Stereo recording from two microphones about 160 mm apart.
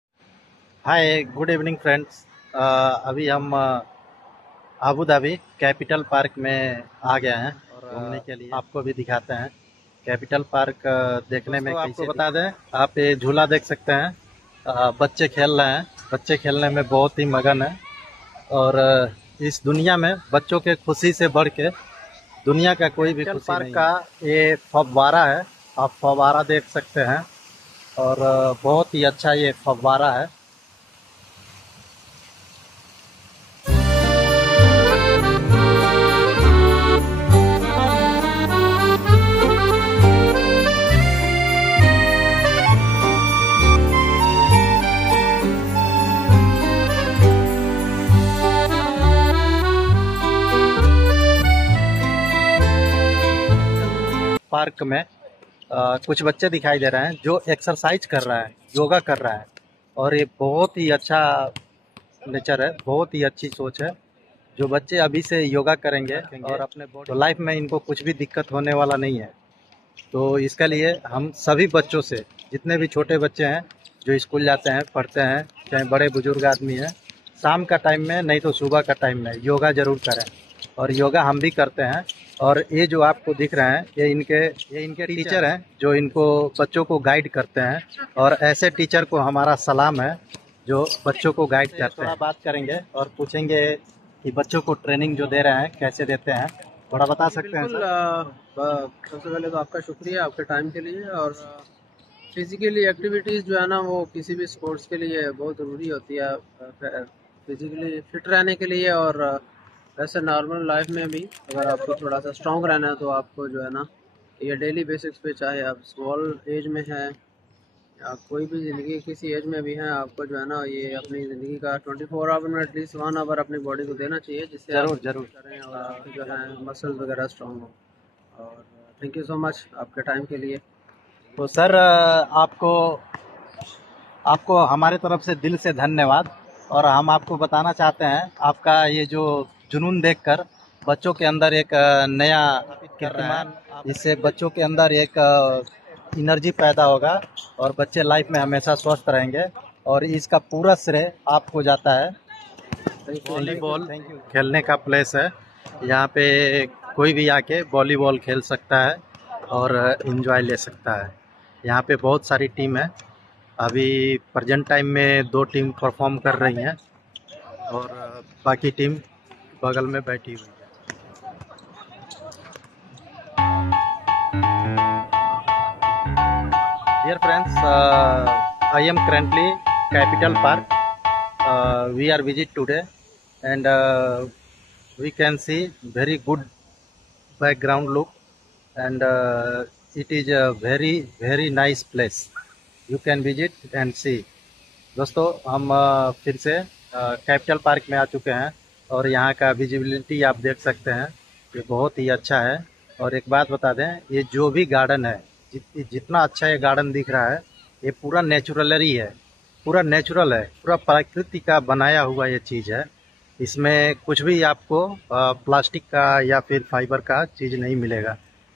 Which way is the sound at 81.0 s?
5° right (ahead or behind).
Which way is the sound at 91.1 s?
Centre (ahead or behind).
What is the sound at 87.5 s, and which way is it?
Speech, centre (ahead or behind).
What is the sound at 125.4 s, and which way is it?
Speech, 20° right (ahead or behind).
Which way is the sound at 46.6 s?
5° right (ahead or behind).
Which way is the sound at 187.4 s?
5° right (ahead or behind).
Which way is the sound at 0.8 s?
Centre (ahead or behind).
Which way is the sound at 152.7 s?
50° left (ahead or behind).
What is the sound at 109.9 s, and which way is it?
Speech, 30° right (ahead or behind).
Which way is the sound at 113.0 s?
25° right (ahead or behind).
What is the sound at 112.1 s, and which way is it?
Speech, 40° right (ahead or behind).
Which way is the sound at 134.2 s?
10° left (ahead or behind).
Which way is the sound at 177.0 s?
5° right (ahead or behind).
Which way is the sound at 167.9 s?
10° right (ahead or behind).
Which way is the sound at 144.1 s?
20° left (ahead or behind).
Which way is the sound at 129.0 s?
20° right (ahead or behind).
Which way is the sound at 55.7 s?
10° right (ahead or behind).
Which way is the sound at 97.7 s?
15° right (ahead or behind).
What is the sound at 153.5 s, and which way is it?
Speech, 5° right (ahead or behind).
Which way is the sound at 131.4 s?
10° left (ahead or behind).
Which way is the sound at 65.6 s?
10° right (ahead or behind).